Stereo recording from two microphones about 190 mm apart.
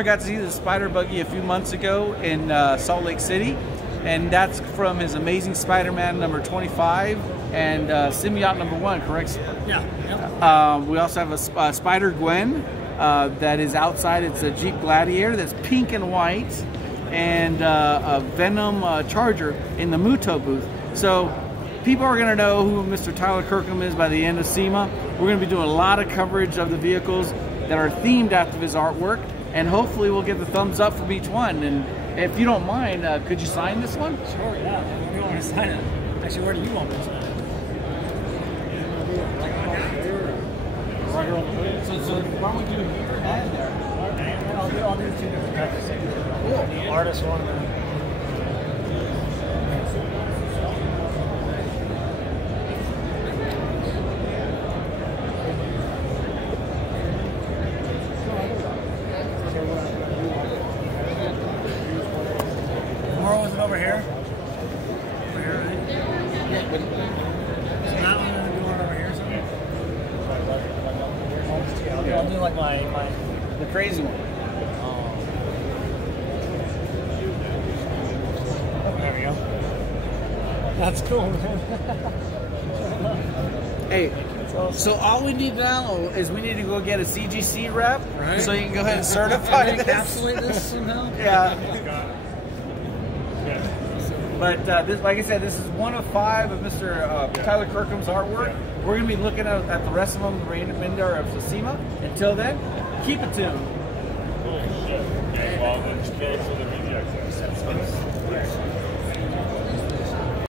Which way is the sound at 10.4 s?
5° right (ahead or behind).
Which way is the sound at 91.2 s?
15° left (ahead or behind).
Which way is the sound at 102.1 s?
10° left (ahead or behind).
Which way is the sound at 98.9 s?
10° left (ahead or behind).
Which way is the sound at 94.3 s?
10° left (ahead or behind).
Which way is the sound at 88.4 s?
Centre (ahead or behind).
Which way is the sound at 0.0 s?
Centre (ahead or behind).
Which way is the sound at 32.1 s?
5° right (ahead or behind).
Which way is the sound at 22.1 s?
10° left (ahead or behind).